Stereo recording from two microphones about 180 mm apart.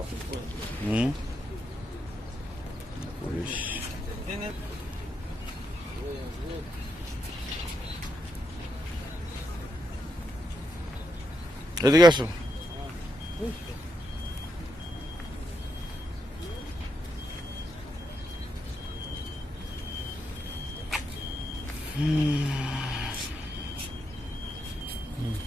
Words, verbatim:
응? 오이씨. এদিকে আসো। হুম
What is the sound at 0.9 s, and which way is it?
Speech, 5° right (ahead or behind).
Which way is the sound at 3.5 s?
10° right (ahead or behind).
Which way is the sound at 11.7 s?
20° right (ahead or behind).